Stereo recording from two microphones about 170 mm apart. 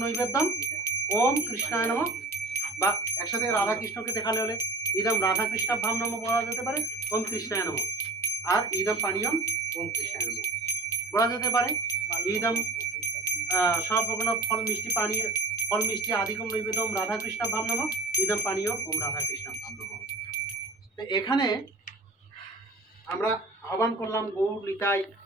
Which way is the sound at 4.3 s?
25° left (ahead or behind).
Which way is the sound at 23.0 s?
15° left (ahead or behind).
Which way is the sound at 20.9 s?
30° left (ahead or behind).